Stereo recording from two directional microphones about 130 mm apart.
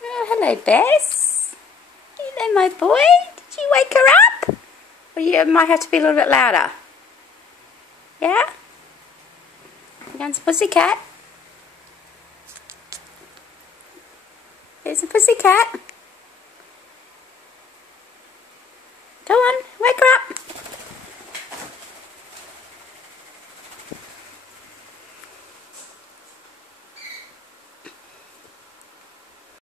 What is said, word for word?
Oh, hello, Bess. Hello, my boy. Did you wake her up? Or you might have to be a little bit louder. Yeah? Here's a pussycat. There's a pussycat. Go on, wake her up.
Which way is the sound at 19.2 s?
10° left (ahead or behind).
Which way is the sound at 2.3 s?
5° left (ahead or behind).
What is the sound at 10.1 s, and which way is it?
A woman's voice, 10° left (ahead or behind).